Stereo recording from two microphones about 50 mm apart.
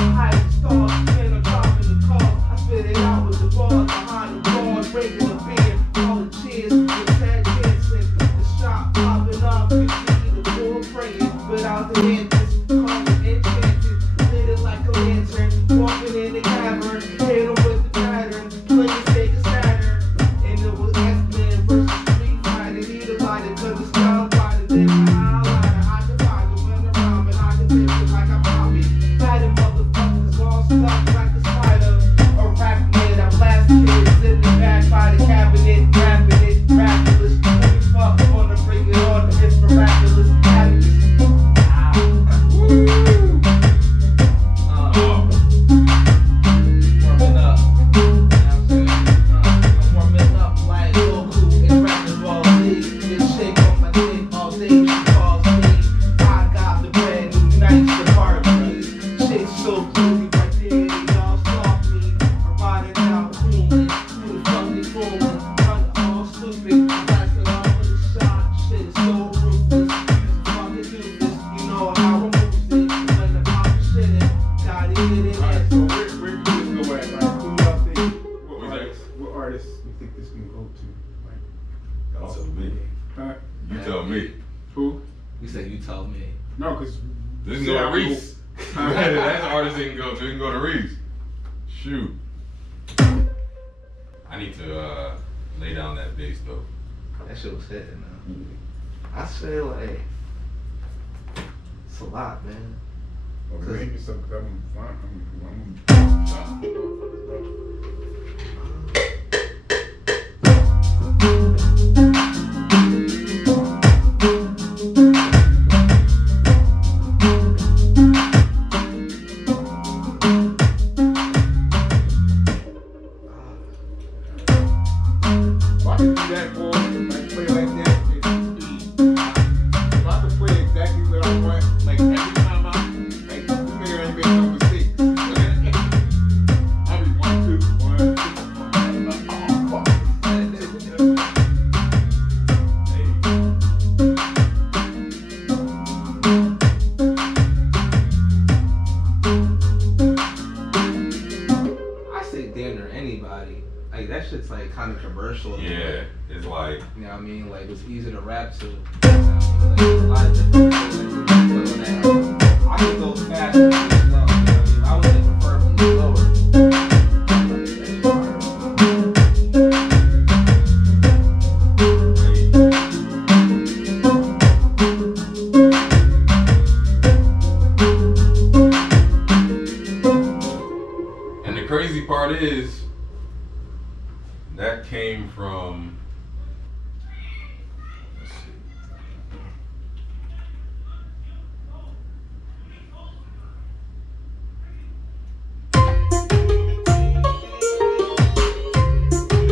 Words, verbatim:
Hiding stars, man, I'm dropping the car. I spit it out with the bars behind the bars, breaking the beer, all the cheers, get that dancing. The shop popping off, continue the full praying, without the answers, calm and enchanted, lit it like a lantern, walking in the cavern, hit them with the pattern, playing Sega Saturn, and it was X-Men versus Street Fighter, need a lighter, cause the style fighter, then my highlighter, I can find it when around, and I can dip it like I'm Bobby, fighting motherfuckers all stuck like a spider, a rap man, I blast kids in the back by the cabinet, rapping it, miraculous, we fuck, wanna bring it on, it's miraculous, happiness. You tell me. Who? You said you tell me. No, because this can go to Reese. That's artist they can go to. We can go to Reese. Shoot. I need to uh, lay down that bass though. That shit was hitting, man. I say like it's a lot, man. Well, maybe something because I'm fine. I'm, I'm, that boy, like play like that, it's speed. If I could play exactly what I want, like every time I, like this nigga ain't been no mistakes. I be one, two, one, two, one, like, oh fuck. I say damn near anybody. Like that shit's like kind of commercial. Yeah, it's like, you know what I mean? Like it's easy to rap to. You know what I mean? Like, there's a lot of different things that you can put on that. I can go fast and slow. You know what I mean? I would prefer to be slower. And the crazy part is, that came from, let's see.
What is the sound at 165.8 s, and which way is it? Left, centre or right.
Music, right.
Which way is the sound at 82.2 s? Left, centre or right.
Centre.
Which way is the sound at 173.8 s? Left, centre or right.
Centre.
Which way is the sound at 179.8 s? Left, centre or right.
Centre.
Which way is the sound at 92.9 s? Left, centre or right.
Centre.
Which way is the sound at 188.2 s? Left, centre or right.
Centre.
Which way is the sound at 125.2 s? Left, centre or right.
Centre.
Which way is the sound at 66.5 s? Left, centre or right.
Centre.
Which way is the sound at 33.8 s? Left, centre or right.
Centre.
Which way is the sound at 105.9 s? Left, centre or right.
Right.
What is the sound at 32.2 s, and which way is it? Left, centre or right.
Music, right.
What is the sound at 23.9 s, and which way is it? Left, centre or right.
Music, centre.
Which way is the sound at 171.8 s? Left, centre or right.
Right.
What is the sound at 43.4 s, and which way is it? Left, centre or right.
Music, centre.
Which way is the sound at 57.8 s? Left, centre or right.
Centre.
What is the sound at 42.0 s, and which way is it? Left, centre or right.
Music, centre.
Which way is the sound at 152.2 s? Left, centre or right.
Centre.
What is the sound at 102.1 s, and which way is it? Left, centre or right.
A man's voice, right.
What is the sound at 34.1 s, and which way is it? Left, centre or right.
Music, right.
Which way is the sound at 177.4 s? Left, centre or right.
Centre.